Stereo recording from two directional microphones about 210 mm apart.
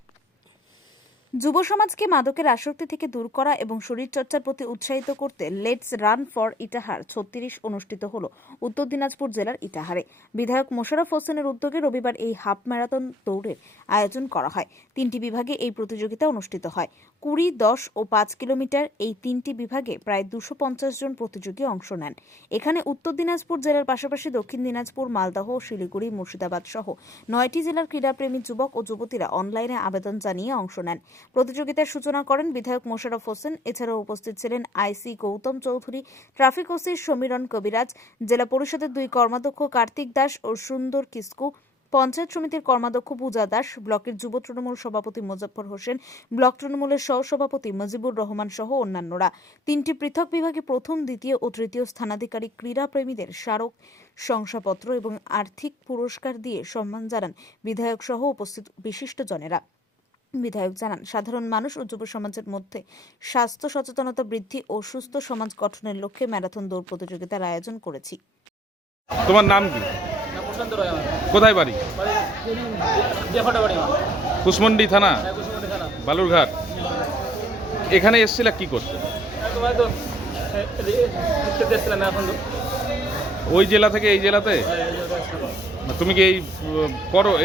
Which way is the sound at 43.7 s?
15° left (ahead or behind).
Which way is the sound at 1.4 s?
15° left (ahead or behind).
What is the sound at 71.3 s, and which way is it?
Speech, centre (ahead or behind).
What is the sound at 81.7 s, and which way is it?
Speech, centre (ahead or behind).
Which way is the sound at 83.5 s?
5° right (ahead or behind).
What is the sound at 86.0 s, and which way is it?
Speech, centre (ahead or behind).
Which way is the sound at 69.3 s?
Centre (ahead or behind).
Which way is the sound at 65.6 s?
15° left (ahead or behind).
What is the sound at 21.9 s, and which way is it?
Speech, 10° left (ahead or behind).